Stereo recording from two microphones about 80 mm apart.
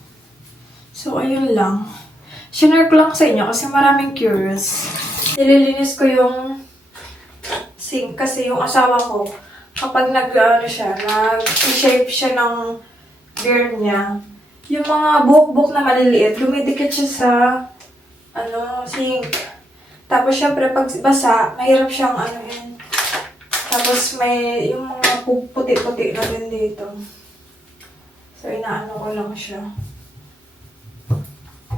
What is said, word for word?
So, ayun lang. Shinare ko lang sa inyo kasi maraming curious. Nililinis ko yung sink kasi yung asawa ko, kapag nag-ano siya, nag-shape siya ng beard niya, yung mga buhok-buhok na maliliit, lumidikit siya sa ano, sink. Tapos, syempre, pag basa, mahirap siyang ano yun. Tapos, may yung mga puti-puti na din dito. So, inaano ko lang siya.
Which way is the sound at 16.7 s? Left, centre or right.
Centre.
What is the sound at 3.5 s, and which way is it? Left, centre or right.
Speech, centre.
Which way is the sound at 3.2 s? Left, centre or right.
Centre.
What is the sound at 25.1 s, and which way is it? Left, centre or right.
A woman's voice, centre.